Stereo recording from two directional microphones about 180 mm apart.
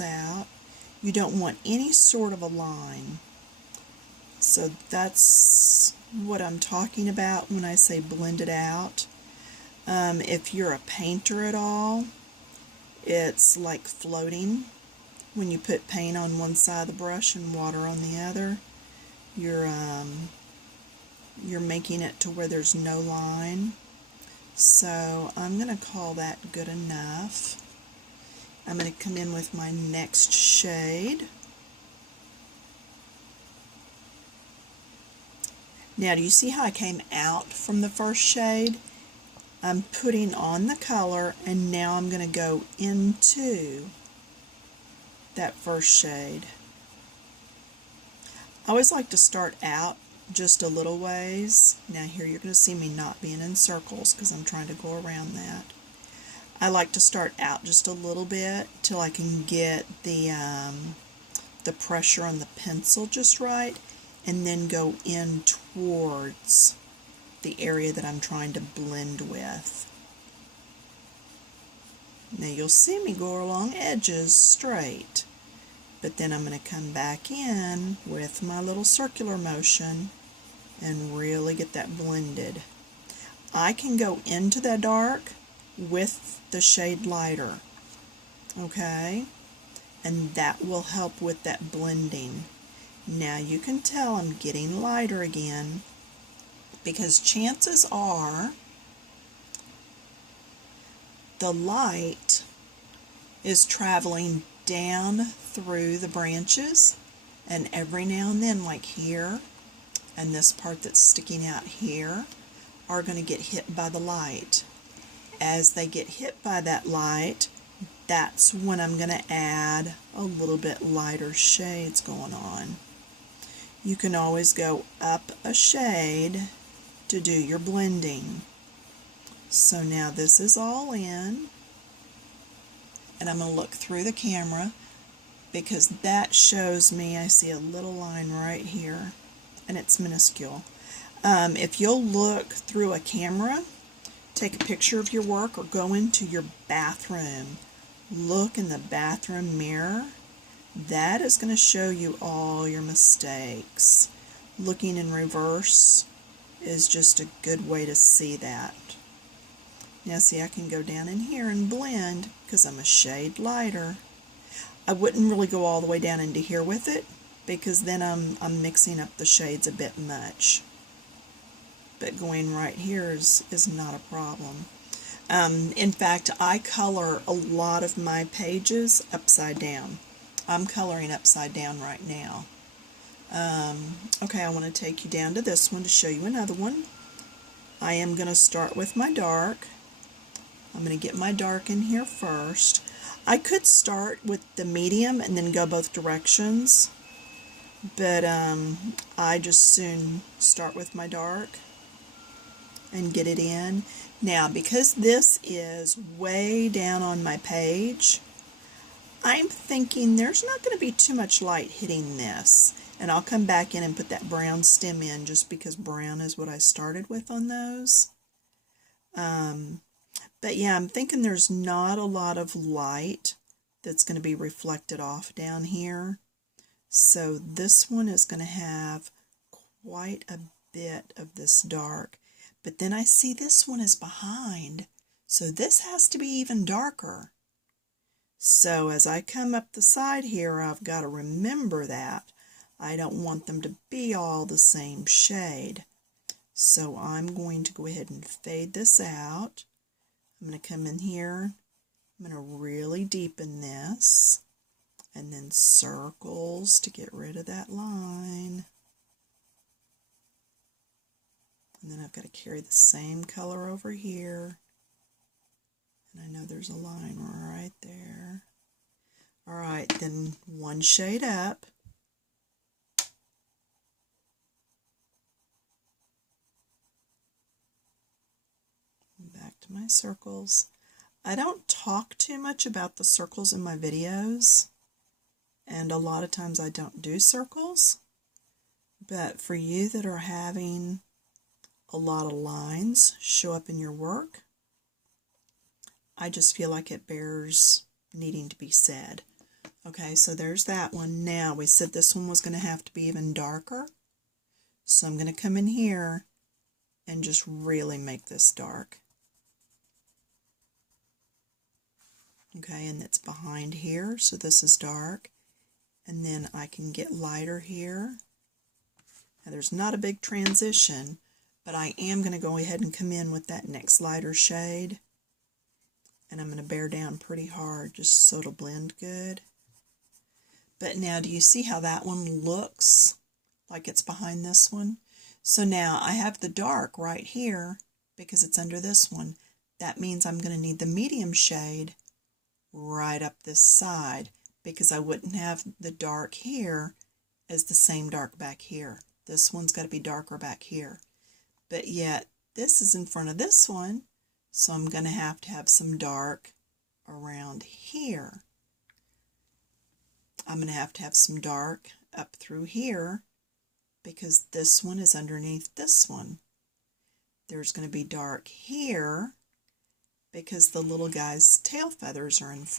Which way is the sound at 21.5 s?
45° right (ahead or behind).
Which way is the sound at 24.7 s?
45° right (ahead or behind).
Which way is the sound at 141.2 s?
40° right (ahead or behind).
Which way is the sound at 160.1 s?
45° right (ahead or behind).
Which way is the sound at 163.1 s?
45° right (ahead or behind).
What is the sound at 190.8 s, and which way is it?
Speech, 40° right (ahead or behind).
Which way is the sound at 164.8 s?
45° right (ahead or behind).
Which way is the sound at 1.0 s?
45° right (ahead or behind).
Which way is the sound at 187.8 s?
45° right (ahead or behind).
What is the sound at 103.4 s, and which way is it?
Speech, 40° right (ahead or behind).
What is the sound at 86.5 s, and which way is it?
Speech, 45° right (ahead or behind).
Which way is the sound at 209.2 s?
45° right (ahead or behind).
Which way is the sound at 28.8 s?
40° right (ahead or behind).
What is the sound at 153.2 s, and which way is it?
Speech, 40° right (ahead or behind).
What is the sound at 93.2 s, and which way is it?
Speech, 45° right (ahead or behind).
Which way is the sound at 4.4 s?
45° right (ahead or behind).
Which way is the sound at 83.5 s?
45° right (ahead or behind).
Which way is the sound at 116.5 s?
40° right (ahead or behind).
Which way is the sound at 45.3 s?
40° right (ahead or behind).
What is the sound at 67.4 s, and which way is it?
A woman's voice, 45° right (ahead or behind).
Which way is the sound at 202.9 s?
45° right (ahead or behind).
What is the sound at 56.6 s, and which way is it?
A woman's voice, 45° right (ahead or behind).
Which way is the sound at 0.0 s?
45° right (ahead or behind).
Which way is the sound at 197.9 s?
45° right (ahead or behind).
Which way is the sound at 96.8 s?
40° right (ahead or behind).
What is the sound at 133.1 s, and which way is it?
Speech, 40° right (ahead or behind).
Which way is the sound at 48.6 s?
45° right (ahead or behind).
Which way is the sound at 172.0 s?
45° right (ahead or behind).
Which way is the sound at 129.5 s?
40° right (ahead or behind).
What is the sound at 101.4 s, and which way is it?
Speech, 40° right (ahead or behind).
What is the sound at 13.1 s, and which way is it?
Speech, 45° right (ahead or behind).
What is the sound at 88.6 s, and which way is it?
Speech, 45° right (ahead or behind).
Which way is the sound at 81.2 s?
45° right (ahead or behind).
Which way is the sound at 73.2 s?
40° right (ahead or behind).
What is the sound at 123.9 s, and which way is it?
Speech, 45° right (ahead or behind).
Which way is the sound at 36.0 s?
45° right (ahead or behind).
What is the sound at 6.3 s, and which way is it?
Speech, 45° right (ahead or behind).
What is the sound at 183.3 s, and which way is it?
Speech, 45° right (ahead or behind).